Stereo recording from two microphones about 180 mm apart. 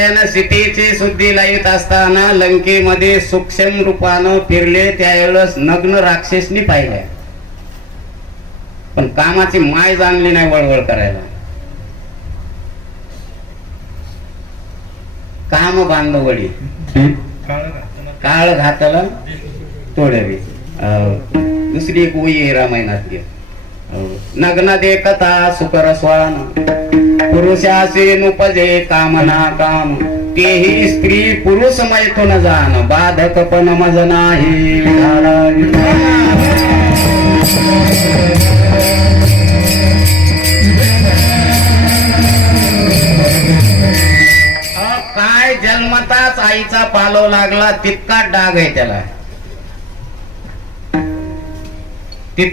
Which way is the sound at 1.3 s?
40° right (ahead or behind).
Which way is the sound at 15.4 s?
40° right (ahead or behind).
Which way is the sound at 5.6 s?
45° right (ahead or behind).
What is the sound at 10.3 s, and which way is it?
A man's voice, 40° right (ahead or behind).